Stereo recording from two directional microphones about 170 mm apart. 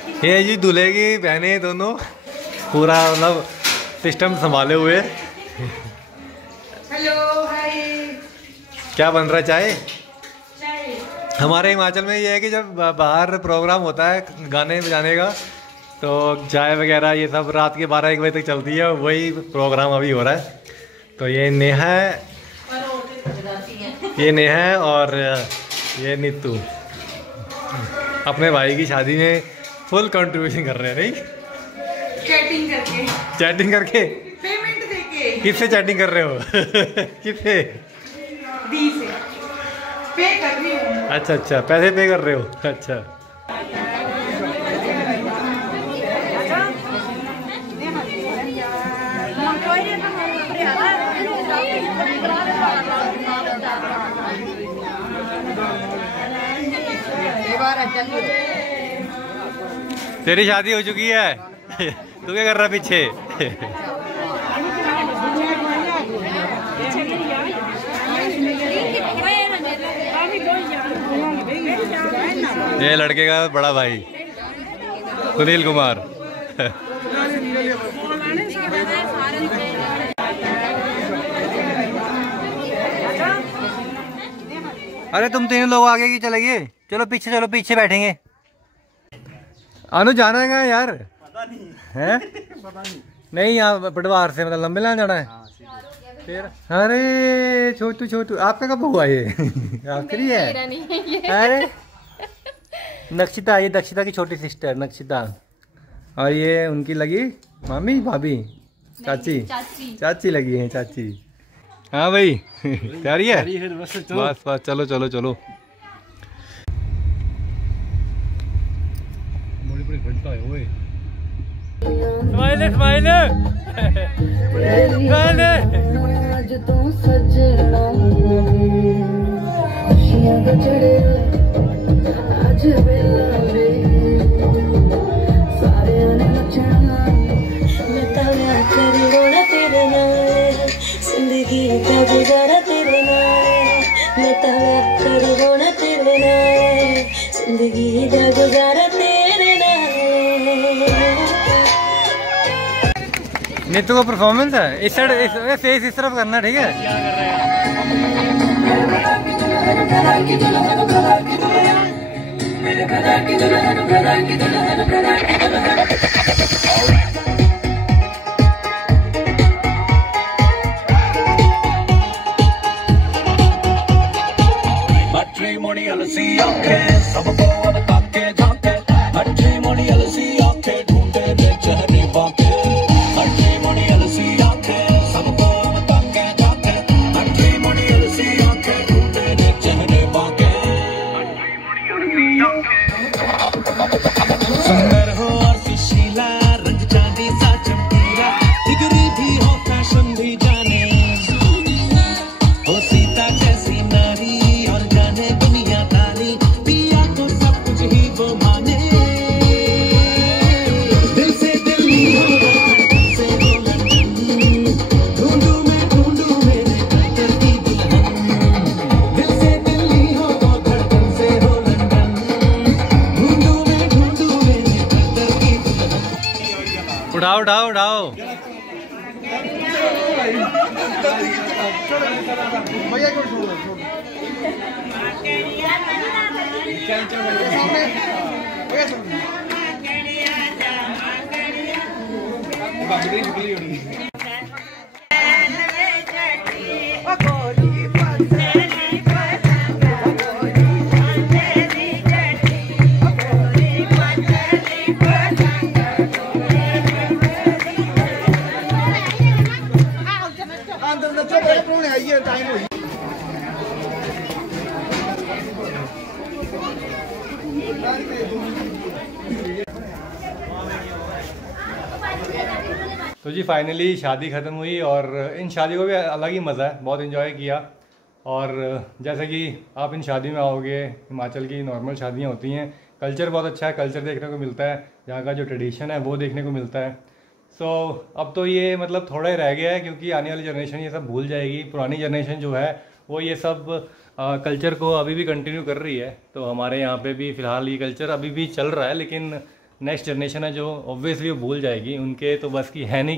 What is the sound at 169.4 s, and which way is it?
Music, 15° right (ahead or behind).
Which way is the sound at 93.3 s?
15° left (ahead or behind).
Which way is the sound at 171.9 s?
40° right (ahead or behind).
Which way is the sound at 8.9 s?
5° left (ahead or behind).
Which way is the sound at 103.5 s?
10° left (ahead or behind).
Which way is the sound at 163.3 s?
5° right (ahead or behind).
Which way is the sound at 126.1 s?
45° left (ahead or behind).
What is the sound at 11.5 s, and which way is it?
A man's voice, 25° left (ahead or behind).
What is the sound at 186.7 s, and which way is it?
Music, 55° right (ahead or behind).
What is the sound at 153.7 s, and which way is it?
Speech, 20° right (ahead or behind).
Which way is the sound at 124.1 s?
55° left (ahead or behind).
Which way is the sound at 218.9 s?
20° left (ahead or behind).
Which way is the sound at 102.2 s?
50° left (ahead or behind).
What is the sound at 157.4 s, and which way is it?
Music, 20° right (ahead or behind).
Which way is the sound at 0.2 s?
10° left (ahead or behind).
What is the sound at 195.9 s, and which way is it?
Music, 55° right (ahead or behind).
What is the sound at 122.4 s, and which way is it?
Speech, 10° left (ahead or behind).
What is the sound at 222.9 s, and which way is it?
Music, 30° right (ahead or behind).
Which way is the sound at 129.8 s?
45° right (ahead or behind).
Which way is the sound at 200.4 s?
45° right (ahead or behind).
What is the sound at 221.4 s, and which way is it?
Music, 10° left (ahead or behind).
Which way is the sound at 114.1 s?
5° left (ahead or behind).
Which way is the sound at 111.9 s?
Centre (ahead or behind).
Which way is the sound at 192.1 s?
5° left (ahead or behind).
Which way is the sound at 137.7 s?
45° left (ahead or behind).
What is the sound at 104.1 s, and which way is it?
Speech, 25° left (ahead or behind).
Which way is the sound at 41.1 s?
Centre (ahead or behind).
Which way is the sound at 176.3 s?
15° right (ahead or behind).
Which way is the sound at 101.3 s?
10° left (ahead or behind).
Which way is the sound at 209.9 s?
50° right (ahead or behind).